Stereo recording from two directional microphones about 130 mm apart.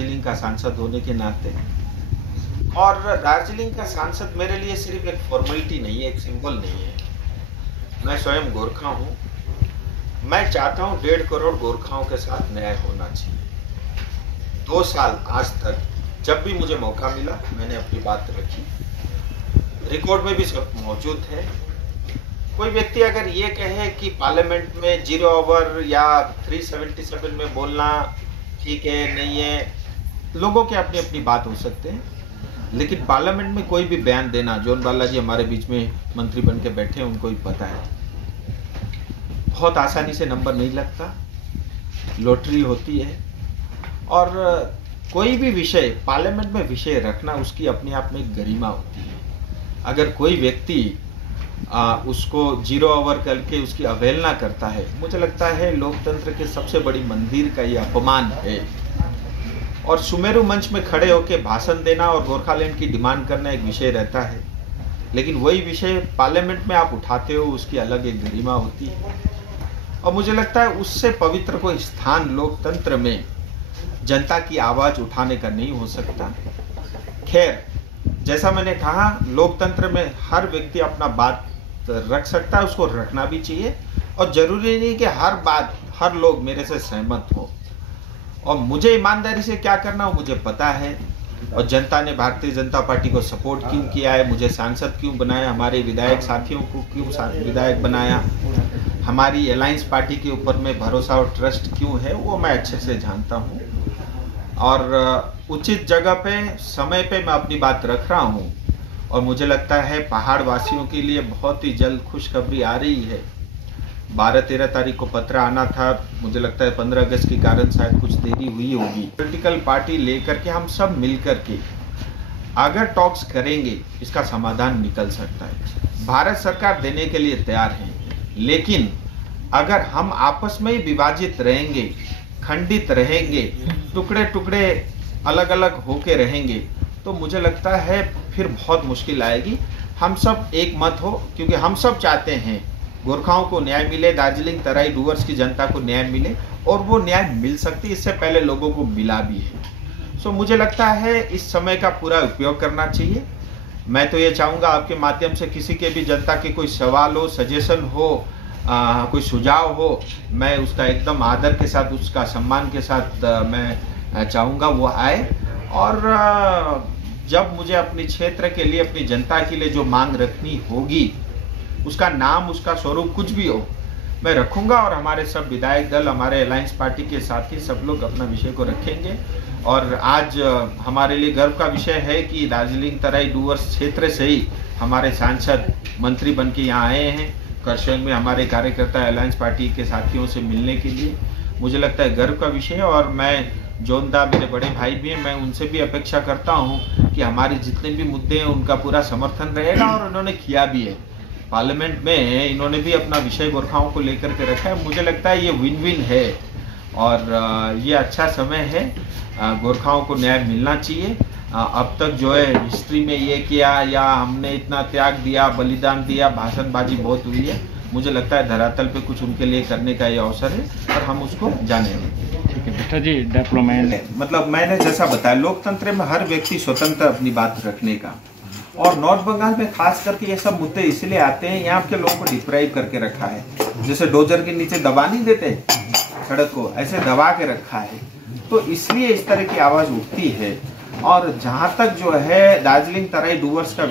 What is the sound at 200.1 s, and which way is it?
Speech, 5° right (ahead or behind).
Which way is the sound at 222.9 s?
55° left (ahead or behind).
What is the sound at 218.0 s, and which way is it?
Speech, 5° right (ahead or behind).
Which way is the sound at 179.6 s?
Centre (ahead or behind).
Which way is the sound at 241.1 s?
15° left (ahead or behind).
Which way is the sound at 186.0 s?
5° right (ahead or behind).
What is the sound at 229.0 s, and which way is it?
Speech, 5° left (ahead or behind).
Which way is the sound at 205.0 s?
Centre (ahead or behind).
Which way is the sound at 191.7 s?
5° right (ahead or behind).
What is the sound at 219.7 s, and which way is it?
Speech, centre (ahead or behind).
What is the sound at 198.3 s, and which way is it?
A man's voice, 5° right (ahead or behind).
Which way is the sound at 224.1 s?
10° left (ahead or behind).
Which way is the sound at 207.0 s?
Centre (ahead or behind).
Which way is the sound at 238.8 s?
15° left (ahead or behind).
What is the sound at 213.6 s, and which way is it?
Speech, centre (ahead or behind).